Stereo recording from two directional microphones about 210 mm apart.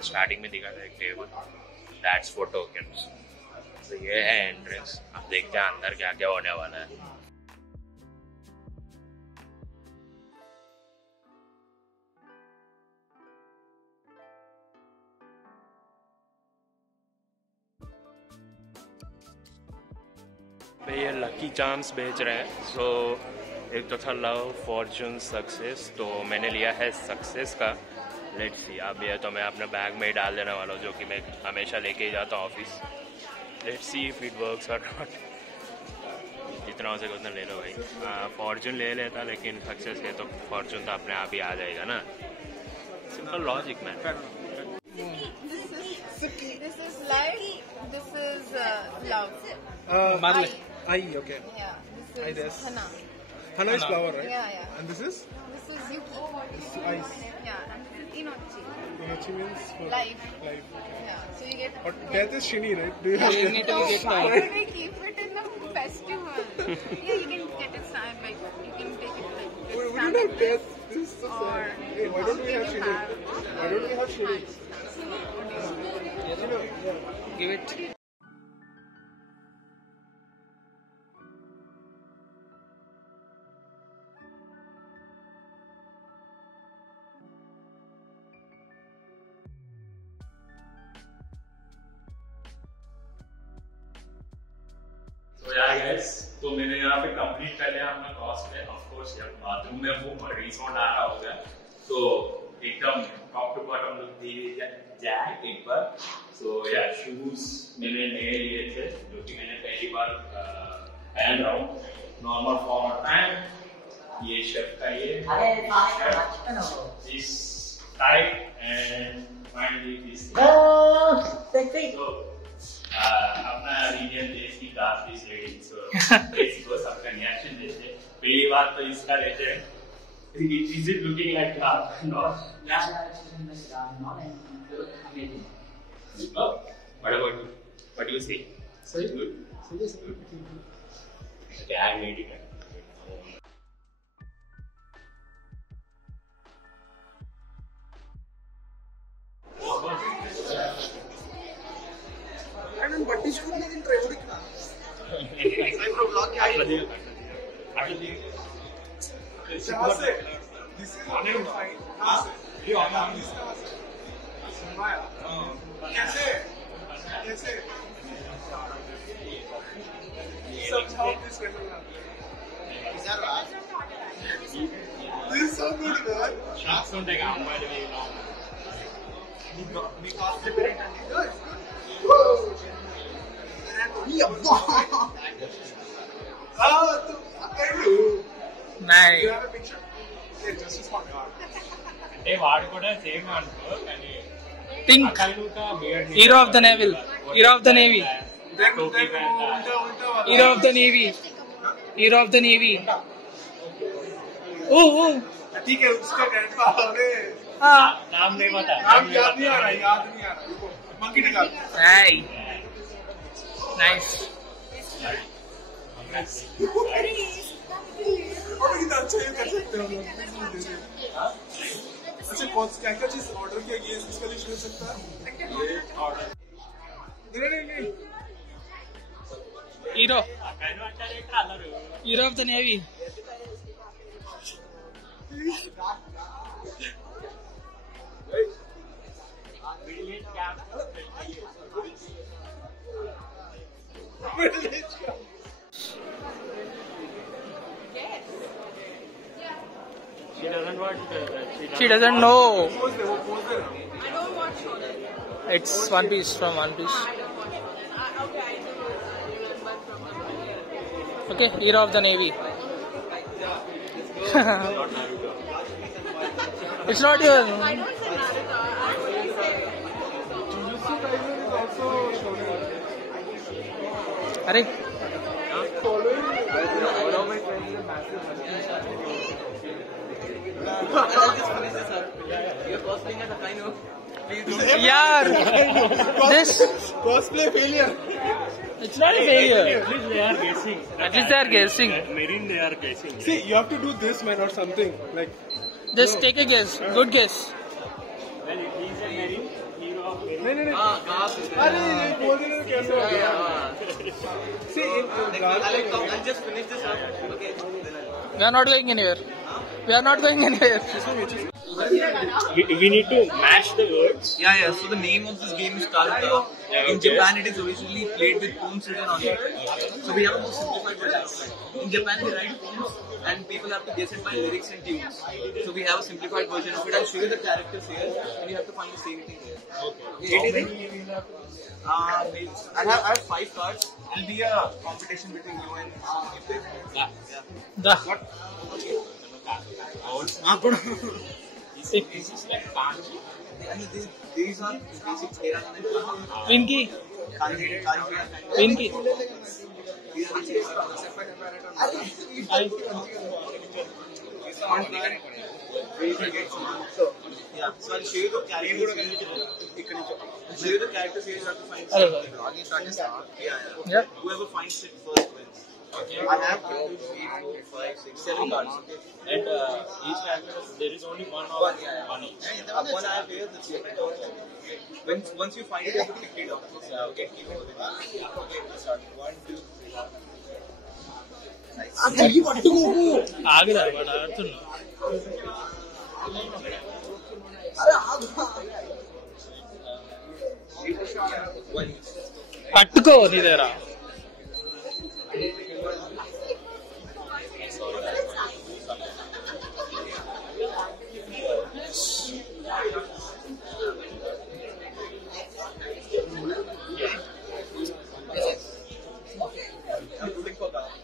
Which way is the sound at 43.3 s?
Centre (ahead or behind).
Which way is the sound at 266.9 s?
20° left (ahead or behind).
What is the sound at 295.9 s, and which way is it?
Speech, 25° left (ahead or behind).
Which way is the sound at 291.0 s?
10° left (ahead or behind).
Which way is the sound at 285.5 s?
40° left (ahead or behind).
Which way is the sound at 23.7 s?
10° left (ahead or behind).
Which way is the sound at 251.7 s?
10° left (ahead or behind).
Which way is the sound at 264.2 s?
20° left (ahead or behind).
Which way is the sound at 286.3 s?
20° left (ahead or behind).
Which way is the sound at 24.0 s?
Centre (ahead or behind).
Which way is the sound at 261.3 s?
25° left (ahead or behind).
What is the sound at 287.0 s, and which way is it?
A man's voice, 35° left (ahead or behind).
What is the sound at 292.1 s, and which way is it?
A man's voice, 40° left (ahead or behind).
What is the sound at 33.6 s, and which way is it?
A man's voice, centre (ahead or behind).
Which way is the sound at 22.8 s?
5° left (ahead or behind).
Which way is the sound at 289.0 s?
35° left (ahead or behind).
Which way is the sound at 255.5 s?
15° left (ahead or behind).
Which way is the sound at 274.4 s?
15° left (ahead or behind).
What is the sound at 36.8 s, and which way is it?
A man's voice, centre (ahead or behind).